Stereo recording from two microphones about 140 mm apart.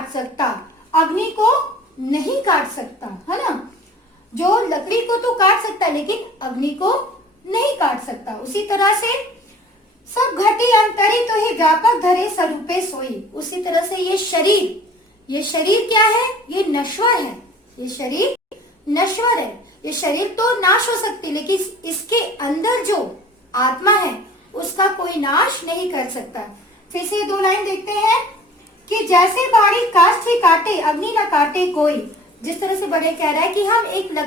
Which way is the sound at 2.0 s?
30° left (ahead or behind).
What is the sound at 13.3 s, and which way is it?
A woman's voice, 30° left (ahead or behind).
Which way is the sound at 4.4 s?
25° left (ahead or behind).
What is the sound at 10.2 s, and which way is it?
Speech, 20° left (ahead or behind).